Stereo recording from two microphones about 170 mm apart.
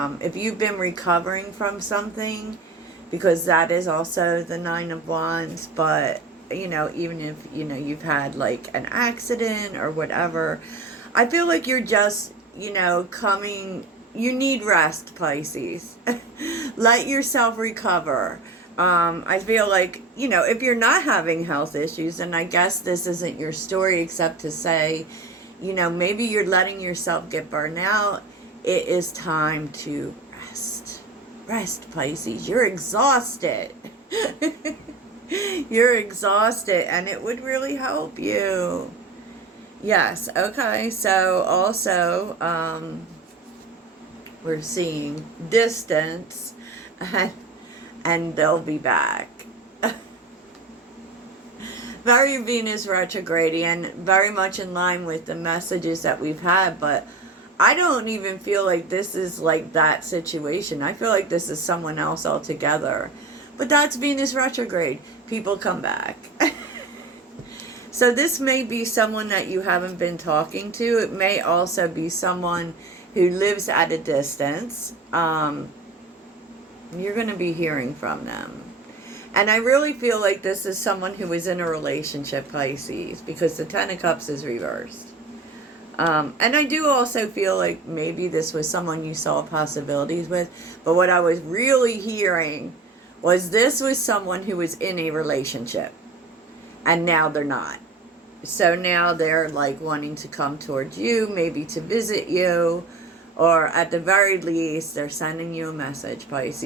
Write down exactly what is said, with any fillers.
Um, if you've been recovering from something, because that is also the Nine of Wands, but, you know, even if, you know, you've had, like, an accident or whatever, I feel like you're just, you know, coming, you need rest, Pisces. Let yourself recover. Um, I feel like, you know, if you're not having health issues, and I guess this isn't your story except to say, you know, maybe you're letting yourself get burned out. It is time to rest. Rest, Pisces. You're exhausted. You're exhausted, and it would really help you. Yes, okay. So also, um, we're seeing distance, and, and they'll be back. Very Venus retrograde, very much in line with the messages that we've had, but I don't even feel like this is like that situation. I feel like this is someone else altogether. But that's Venus retrograde. People come back. So this may be someone that you haven't been talking to. It may also be someone who lives at a distance. Um, you're going to be hearing from them. And I really feel like this is someone who is in a relationship, Pisces, because the Ten of Cups is reversed. Um, and I do also feel like maybe this was someone you saw possibilities with. But what I was really hearing was this was someone who was in a relationship. And now they're not. So now they're like wanting to come towards you, maybe to visit you. Or at the very least, they're sending you a message, Pisces.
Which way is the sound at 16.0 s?
15° left (ahead or behind).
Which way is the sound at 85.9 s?
10° left (ahead or behind).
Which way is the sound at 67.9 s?
15° left (ahead or behind).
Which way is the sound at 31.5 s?
20° left (ahead or behind).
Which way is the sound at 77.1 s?
15° left (ahead or behind).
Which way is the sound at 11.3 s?
15° left (ahead or behind).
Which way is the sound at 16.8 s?
20° left (ahead or behind).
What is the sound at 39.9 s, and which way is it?
Speech, 15° left (ahead or behind).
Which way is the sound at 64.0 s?
20° left (ahead or behind).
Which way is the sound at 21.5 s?
15° left (ahead or behind).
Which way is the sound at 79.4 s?
15° left (ahead or behind).